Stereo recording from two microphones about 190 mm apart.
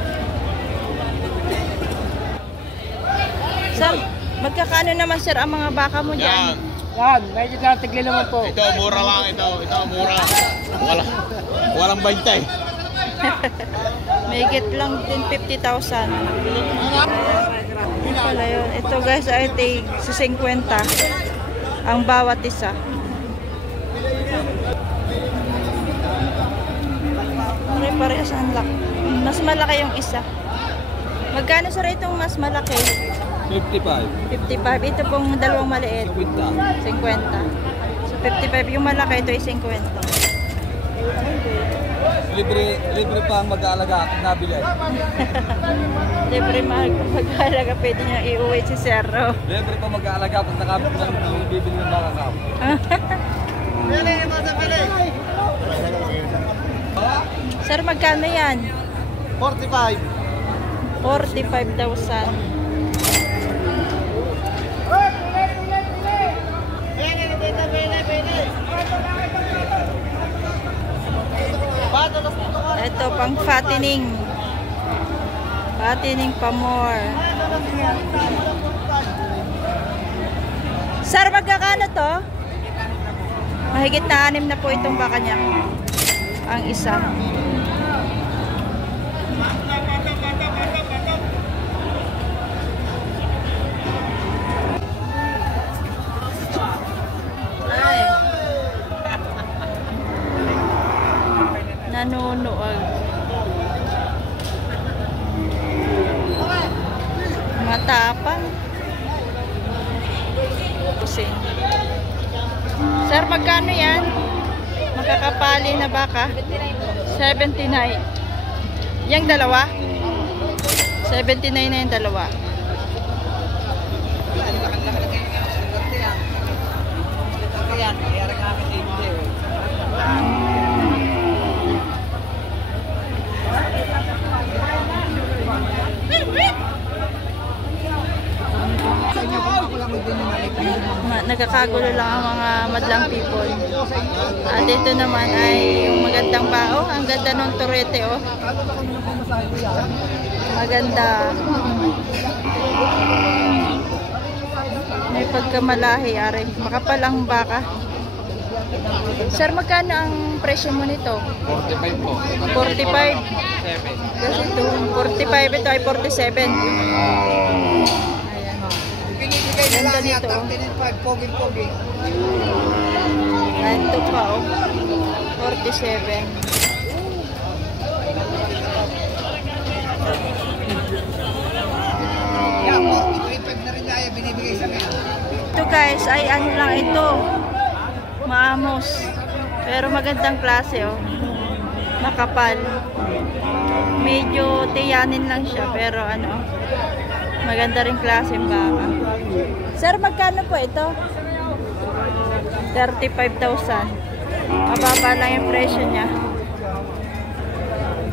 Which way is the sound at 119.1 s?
5° right (ahead or behind).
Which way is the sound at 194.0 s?
5° right (ahead or behind).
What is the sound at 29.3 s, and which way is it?
Speech, centre (ahead or behind).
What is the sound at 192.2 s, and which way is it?
Speech, 5° right (ahead or behind).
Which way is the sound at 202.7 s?
5° left (ahead or behind).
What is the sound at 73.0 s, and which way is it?
A woman's voice, centre (ahead or behind).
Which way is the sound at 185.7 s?
Centre (ahead or behind).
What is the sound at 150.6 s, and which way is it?
Speech, 15° right (ahead or behind).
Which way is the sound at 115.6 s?
10° right (ahead or behind).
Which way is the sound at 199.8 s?
10° left (ahead or behind).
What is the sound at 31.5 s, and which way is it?
Speech, 5° left (ahead or behind).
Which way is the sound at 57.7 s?
5° left (ahead or behind).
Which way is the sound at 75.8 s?
Centre (ahead or behind).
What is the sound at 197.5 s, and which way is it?
Speech, 5° right (ahead or behind).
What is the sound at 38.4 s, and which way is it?
Speech, centre (ahead or behind).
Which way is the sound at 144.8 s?
10° right (ahead or behind).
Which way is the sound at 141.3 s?
15° left (ahead or behind).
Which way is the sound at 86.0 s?
Centre (ahead or behind).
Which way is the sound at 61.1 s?
Centre (ahead or behind).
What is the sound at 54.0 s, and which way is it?
Speech, 65° right (ahead or behind).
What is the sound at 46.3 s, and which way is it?
Speech, 5° right (ahead or behind).